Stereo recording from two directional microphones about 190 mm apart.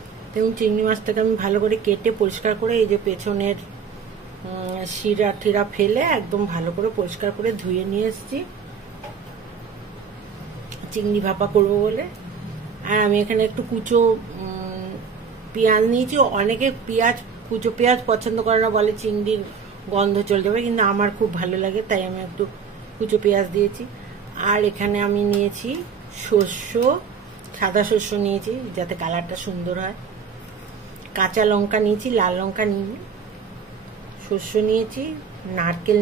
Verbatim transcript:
দেখুন চিংড়ি মাছটাকে আমি ভালো করে কেটে পরিষ্কার করে এই যে পেছনের শিরা টিরা ফেলে একদম ভালো করে পরিষ্কার করে ধুয়ে নিয়ে এসেছি চিংড়ি ভাপা করবো বলে। আর আমি এখানে একটু কুচো পেঁয়াজ নিয়েছি। অনেকে পেঁয়াজ কুচো পেঁয়াজ পছন্দ করে না, বলে চিংড়ির গন্ধ চলে যাবে, কিন্তু আমার খুব ভালো লাগে তাই আমি একটু কুচো পেঁয়াজ দিয়েছি। আর এখানে আমি নিয়েছি শস্য, সাদা শস্য নিয়েছি যাতে কালারটা সুন্দর হয়। কাঁচা লঙ্কা নিয়েছি, লাল লঙ্কা নিয়ে, শস্য নিয়েছি, নারকেল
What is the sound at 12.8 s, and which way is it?
Speech, 40° right (ahead or behind).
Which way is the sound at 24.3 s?
40° right (ahead or behind).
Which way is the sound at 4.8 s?
40° right (ahead or behind).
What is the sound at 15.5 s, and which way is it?
A woman's voice, 45° right (ahead or behind).